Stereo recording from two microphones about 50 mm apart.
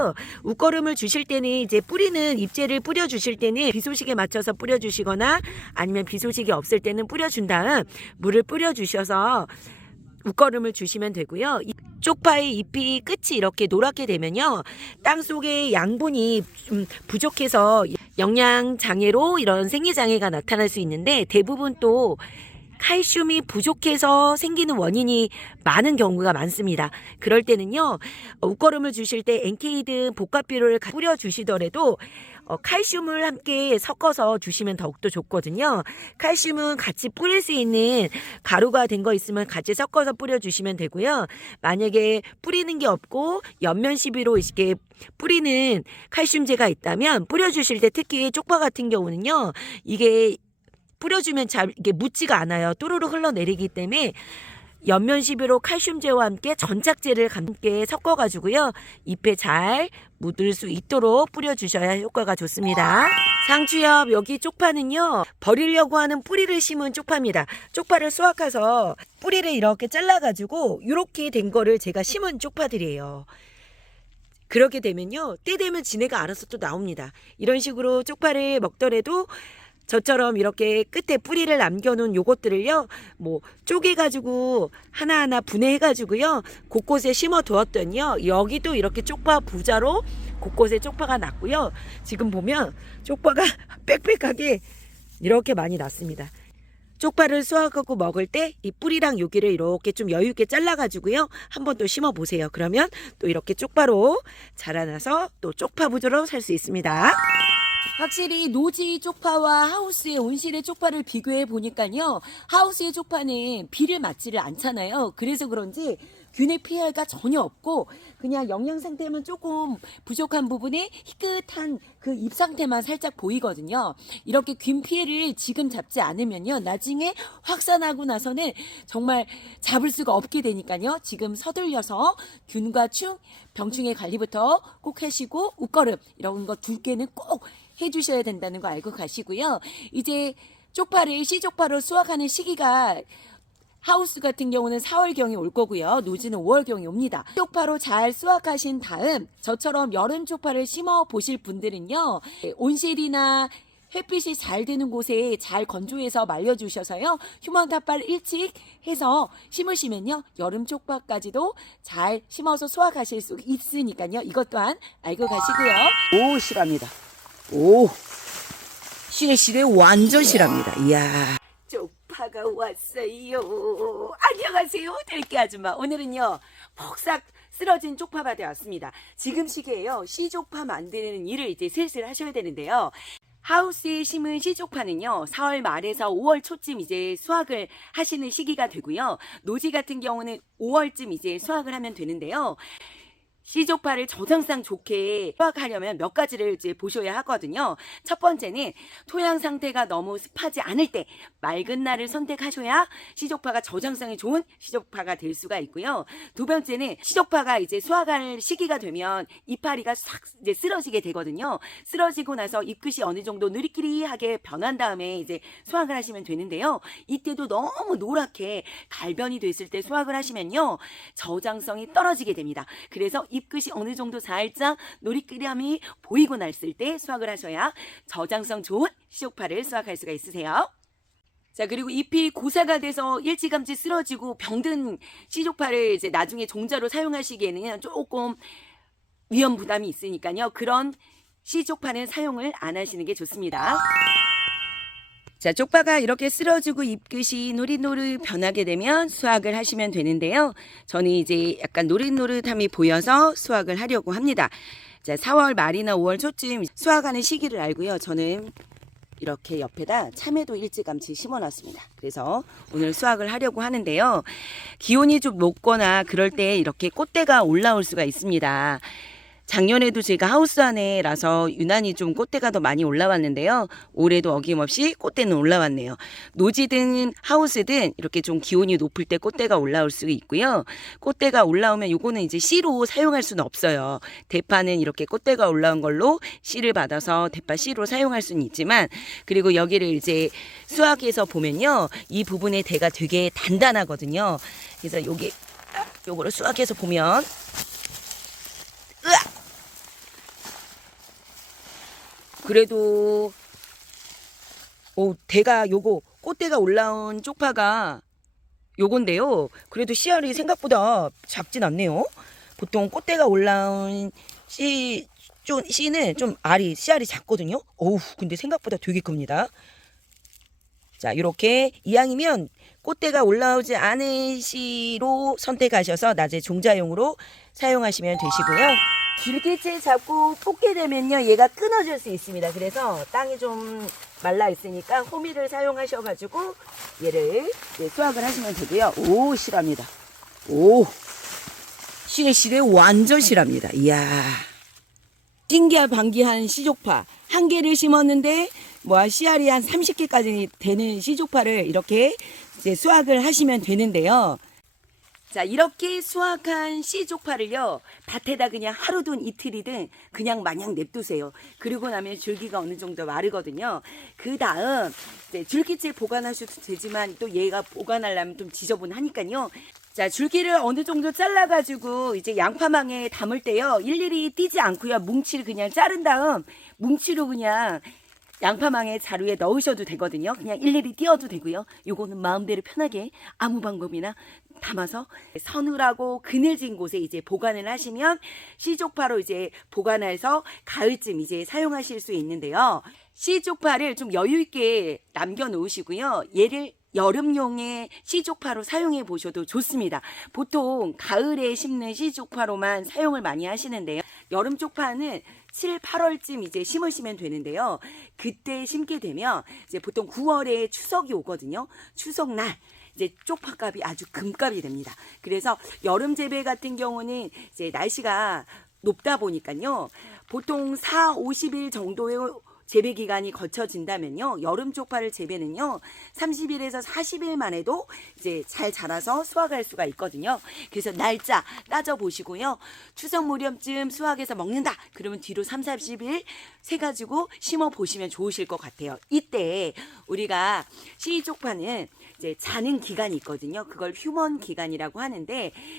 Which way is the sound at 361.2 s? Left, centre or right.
Right.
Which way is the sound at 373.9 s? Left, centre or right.
Right.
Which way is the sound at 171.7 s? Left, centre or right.
Right.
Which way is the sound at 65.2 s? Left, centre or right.
Centre.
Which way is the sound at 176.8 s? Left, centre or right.
Right.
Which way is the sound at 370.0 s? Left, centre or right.
Centre.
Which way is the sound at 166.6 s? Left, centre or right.
Right.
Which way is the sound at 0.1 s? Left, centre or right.
Left.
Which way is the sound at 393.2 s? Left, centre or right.
Centre.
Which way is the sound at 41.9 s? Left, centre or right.
Centre.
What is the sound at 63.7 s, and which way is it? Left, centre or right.
Speech, left.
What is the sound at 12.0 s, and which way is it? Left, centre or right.
A woman's voice, centre.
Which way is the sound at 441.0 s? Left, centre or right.
Centre.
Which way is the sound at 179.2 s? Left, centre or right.
Right.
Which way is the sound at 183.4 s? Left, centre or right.
Right.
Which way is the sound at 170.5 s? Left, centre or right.
Centre.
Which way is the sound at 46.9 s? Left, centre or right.
Left.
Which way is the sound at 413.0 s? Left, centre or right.
Right.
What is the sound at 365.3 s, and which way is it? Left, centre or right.
Speech, right.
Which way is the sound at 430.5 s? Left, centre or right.
Centre.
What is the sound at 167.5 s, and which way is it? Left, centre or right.
Speech, centre.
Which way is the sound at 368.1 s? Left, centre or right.
Right.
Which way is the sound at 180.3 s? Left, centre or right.
Right.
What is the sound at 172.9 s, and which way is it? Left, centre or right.
A woman's voice, centre.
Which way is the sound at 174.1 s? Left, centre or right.
Right.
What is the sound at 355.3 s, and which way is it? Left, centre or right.
Speech, centre.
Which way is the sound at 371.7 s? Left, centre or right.
Centre.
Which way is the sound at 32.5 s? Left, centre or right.
Left.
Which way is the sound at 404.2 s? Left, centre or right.
Right.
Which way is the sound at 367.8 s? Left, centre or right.
Right.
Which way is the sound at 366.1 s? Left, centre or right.
Right.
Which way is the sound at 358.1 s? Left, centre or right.
Right.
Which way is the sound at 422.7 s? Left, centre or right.
Right.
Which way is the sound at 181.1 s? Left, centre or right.
Right.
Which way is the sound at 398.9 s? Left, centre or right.
Centre.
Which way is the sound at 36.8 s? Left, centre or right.
Left.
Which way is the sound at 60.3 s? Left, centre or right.
Left.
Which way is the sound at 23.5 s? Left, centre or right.
Left.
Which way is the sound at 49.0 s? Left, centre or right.
Centre.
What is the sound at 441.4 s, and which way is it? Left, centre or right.
Speech, right.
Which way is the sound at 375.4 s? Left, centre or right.
Right.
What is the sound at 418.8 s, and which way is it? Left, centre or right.
A woman's voice, right.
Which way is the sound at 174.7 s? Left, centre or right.
Centre.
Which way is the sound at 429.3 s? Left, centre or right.
Right.